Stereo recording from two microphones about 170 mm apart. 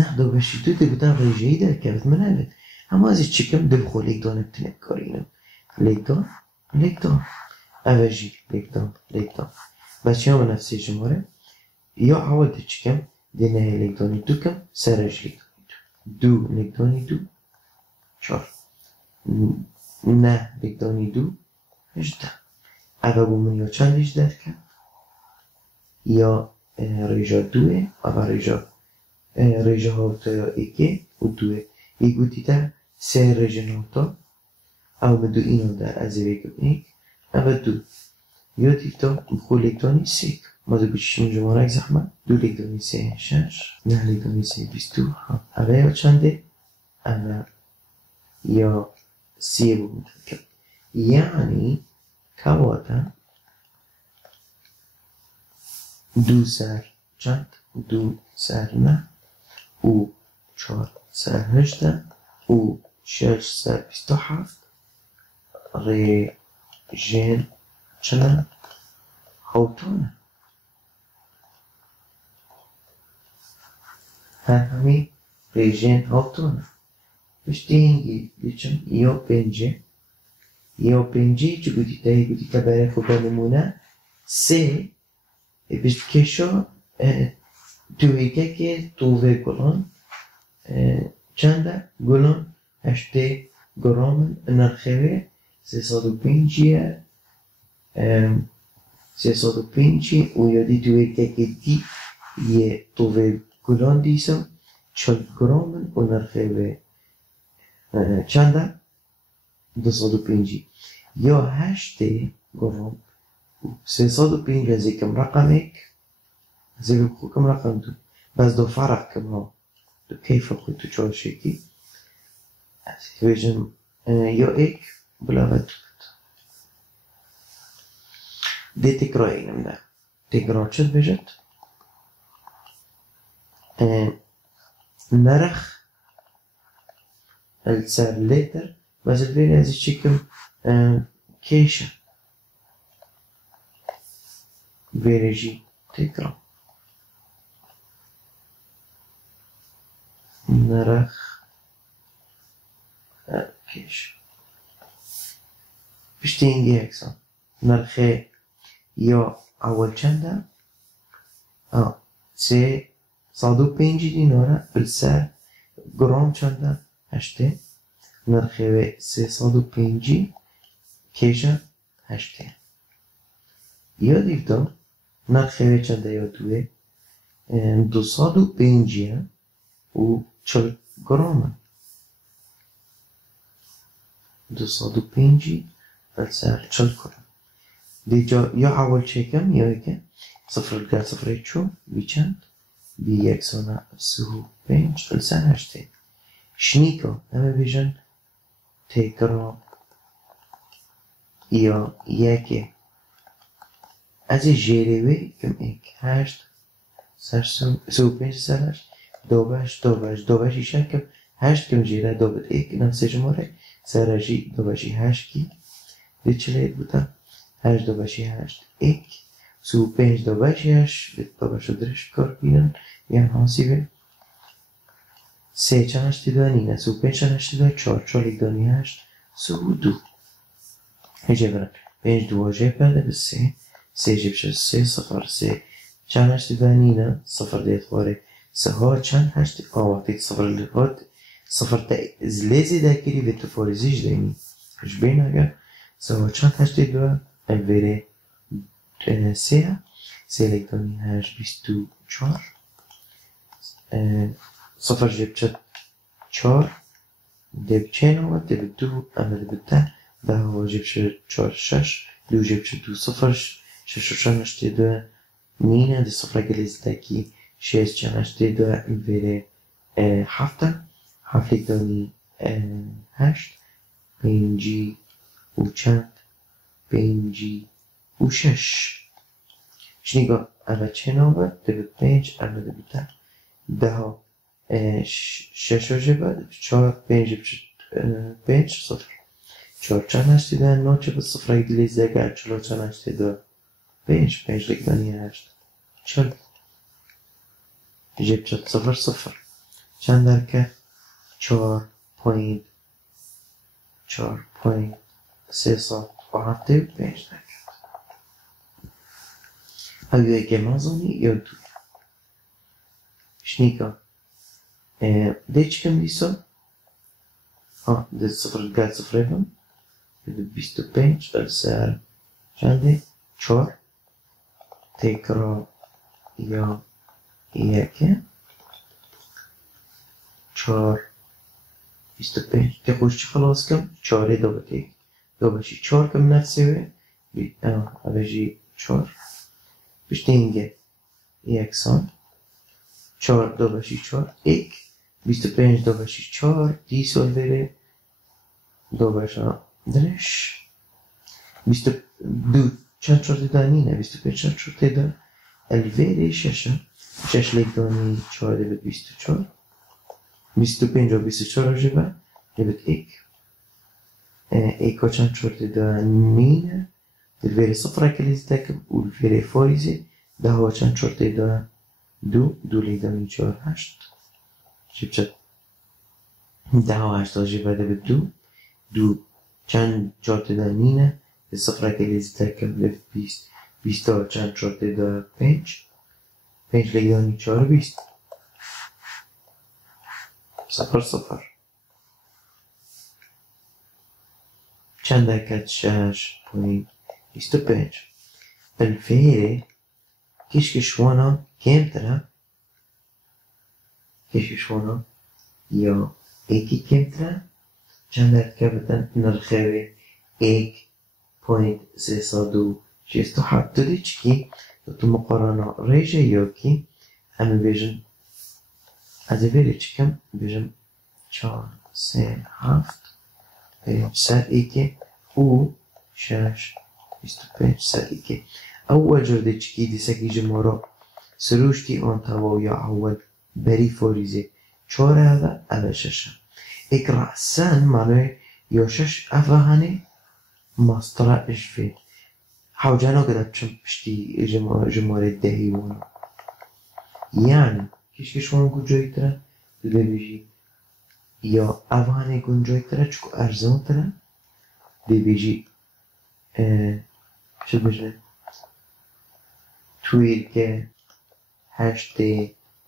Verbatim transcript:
دو بشیتو دبتا ریجهی در کرد منابد اما از چکم دب خو لیک دان ابتنک کارینم لیک دان لیک دان اوجی لیک دان لیک دان بس يوم نفسي جمهورة يا عود تشكم دينا هي لقدوني دو كم سرج لقدوني دو دو لقدوني دو شار نه لقدوني دو هجده اگه بومن یا چندش در کم یا ریجا دوه اگه ریجا ریجا هاوتا یا ایکه و دوه ایگو دیده سه ریجا هاوتا او بدو اینو در از ویگو ایک اگه دو یا دیتا خو لقدوني سيك ما دو بچش من جمعه زحمه دو لقدوني سه شش نه لقدوني سه بیستو اوه یا چنده اوه یا سیه بود یعنی کواتا دو سر چند دو سر نه او چار سر هشته او شش سر بیستو هفت ری جن چنان هاوتونه همی ریجن هاوتونه بشتینگی لیچم یا پنجه یا پنجه چه بودی تایی بودی که برای خوبه نمونه سه بشت کشا دویگه که تووه گلان چنده گلان هشته گرام نرخوه سیصد و پنجیه سیصد و پنجی و یادی دویگه که دی یه تووه گلان دیسم چل گرام و نرخوه چنده دوصد و پنجی یا هشته گرام سیصد و پنج از یکم رقم یک از یکم خوکم رقم دو بس دو فرق کم ها دو کیف خود تو چهار شکی از ویژن یا یک بلاوه دو ده تکرار اینم ده تکرار چند بجد نرخ السر لتر بس الفين از چکم کیشه ویرجی تکرار نرخ کیشه پشتی اینگه اکسان نرخه یا اول چنده آه سه صد و پنج دیناره بالسر گرام چنده هشته نرخه سه صد و پنجی کیشه هشته یا دیدم نرخه چنده یا دوه دو صد و پنجیه و چل گرامه دو صد و پنجی بالسر چل گرام دیجا یا اول چکم یا که صفر الگل صفر چو بی چند بی یک سانه سه پنج بالسر هشته شنیکا همه بیجن تکرار یا یکی از جیروی کم ایک هشت سر سو پنج سر هشت دو بش دو بش دو بشی شکم هشت کم جیره دو بد ایک نفسه جماره سر جی دو بشی هشت کی دی چلید بودا هشت دو بشی هشت ایک سو پنج دو بشی هشت دو بشو درش کار بینن یعنی هانسی بین سه چند هشتی دانی نه سو پنج چند هشتی دانی چار چالی دانی هشت سو دو هجه برن پنج دو واجه پرده به سه سه جه بشه سه صفر سه چند هشتی دانی نه صفر دیت واره سه ها چند هشتی آه وقتی صفر لیفات صفر لازی دکری و تفاریزیش دینی هش بین اگر سوا چند هشتی دو الویره سه سه الکترونی هش بیست و چهار صفر جب چند چهار دب چین آمد دب دو امد بده ده هوا جب چهار شش دو جب دو صفر شش و چند هشتی دو مینه ده صفر گلیز دکی شش چند هشتی دو الویره هفته هفت الکترونی هشت پنجی و چند پنجی و شش شنیگاه اول چه نامد دوید پنج اول دوید ده ده ها شش ها جبه چهار پنج پنج صفر چهار چند هشتی ده نو چه به صفر اگه لیزه اگر چهار چند هشتی ده پنج پنج لکنی هشت چل جب چد صفر صفر چند درکه چهار پوینت چهار پوینت سه سات و هفته و پنج درکه هاگه اگه مازونی یا دو شنیکا ده چکم دیسا ها ده صفر گرد صفره بم ده بیست و پنج السر چنده چهار تکرار یا یکه چهار بیست و پنج ده خوشی خلاص کم چهاره دو بتیک دو بشی چهار کم نفسه بی اوشی چهار بشته اینگه یکسان چهار دو بشی چهار ایک بیست و پنج دو بشی چهار دی سال بره دو بشا درش بیست و دو چند چهار دانی نه بیست و پنج چند چهار دا الویره ششه شش لکدانی چهار دوید بیست و چهار بیست و پنج و بیست و چهار جبه دوید ایک ایک ها چند چهار دا نینه الویره صفر کلیز دکم و الویره فاریزه ده ها چند چهار دا دو دو لکدانی چهار هشت جب چند ده ها هشت ها جبه دوید دو دو چند چهار دا نینه صفر کلیز دکم دوید بیست بیست ها چند چهار دا پنج پنج لکدانی چهار بیست صفر صفر چند درکت شش پوینت بیست و پنج الفیره کشکشوانا کم تره کشکشوانا یا ایکی کم تره چند درکت بتن نرخوه ایک پوینت سه ساد و شیست و هفت دی چکی تو مقارنه ریجه یا کی همه بیشن از ویری چکم بیشم چهار سه هفت بریم سر ایکی او شش بیست و پنج سر ایکی اول جرده چکی دیسه که جمارا سروشتی آن توا یا اول بری فاریزه چهار اوه اوه ششه ایک رأسن معنی یا شش اوه هنه ماستره اشفه حوجانا قدر بچم پشتی جماره دهی وانا یعنی کش کشوان گنجایی تره دوده بیجی یا اوانه گنجایی تره چکو ارزان تره ده بیجی چه بجنه تویر که هشت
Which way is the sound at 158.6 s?
20° right (ahead or behind).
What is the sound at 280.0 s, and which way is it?
Speech, 20° right (ahead or behind).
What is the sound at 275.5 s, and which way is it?
Speech, 20° right (ahead or behind).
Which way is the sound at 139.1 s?
20° right (ahead or behind).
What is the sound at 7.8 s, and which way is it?
Speech, 25° right (ahead or behind).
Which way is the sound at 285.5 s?
20° right (ahead or behind).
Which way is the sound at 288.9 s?
25° right (ahead or behind).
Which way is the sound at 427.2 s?
20° right (ahead or behind).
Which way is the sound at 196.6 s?
20° right (ahead or behind).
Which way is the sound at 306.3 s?
20° right (ahead or behind).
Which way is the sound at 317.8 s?
25° right (ahead or behind).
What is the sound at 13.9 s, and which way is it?
Speech, 20° right (ahead or behind).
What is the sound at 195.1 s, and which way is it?
Speech, 20° right (ahead or behind).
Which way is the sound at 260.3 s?
25° right (ahead or behind).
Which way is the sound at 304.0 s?
20° right (ahead or behind).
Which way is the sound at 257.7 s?
20° right (ahead or behind).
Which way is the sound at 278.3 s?
20° right (ahead or behind).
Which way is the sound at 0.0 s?
20° right (ahead or behind).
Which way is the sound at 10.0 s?
20° right (ahead or behind).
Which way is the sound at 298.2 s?
20° right (ahead or behind).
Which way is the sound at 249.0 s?
25° right (ahead or behind).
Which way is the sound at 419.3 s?
20° right (ahead or behind).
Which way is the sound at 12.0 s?
20° right (ahead or behind).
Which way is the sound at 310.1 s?
20° right (ahead or behind).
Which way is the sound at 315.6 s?
20° right (ahead or behind).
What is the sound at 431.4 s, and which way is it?
Speech, 20° right (ahead or behind).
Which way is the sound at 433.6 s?
20° right (ahead or behind).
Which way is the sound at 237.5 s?
25° right (ahead or behind).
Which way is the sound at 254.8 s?
20° right (ahead or behind).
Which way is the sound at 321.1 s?
20° right (ahead or behind).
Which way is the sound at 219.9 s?
25° right (ahead or behind).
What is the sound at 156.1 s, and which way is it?
Speech, 20° right (ahead or behind).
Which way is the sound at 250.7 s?
25° right (ahead or behind).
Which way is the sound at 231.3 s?
20° right (ahead or behind).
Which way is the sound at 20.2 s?
25° right (ahead or behind).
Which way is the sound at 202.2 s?
20° right (ahead or behind).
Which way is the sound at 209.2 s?
25° right (ahead or behind).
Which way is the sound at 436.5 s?
20° right (ahead or behind).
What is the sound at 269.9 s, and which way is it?
Speech, 20° right (ahead or behind).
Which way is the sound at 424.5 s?
20° right (ahead or behind).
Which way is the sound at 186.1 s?
20° right (ahead or behind).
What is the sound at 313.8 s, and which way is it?
Speech, 25° right (ahead or behind).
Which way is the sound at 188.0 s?
20° right (ahead or behind).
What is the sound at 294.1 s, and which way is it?
Speech, 20° right (ahead or behind).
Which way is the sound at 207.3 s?
20° right (ahead or behind).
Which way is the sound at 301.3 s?
20° right (ahead or behind).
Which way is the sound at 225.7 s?
20° right (ahead or behind).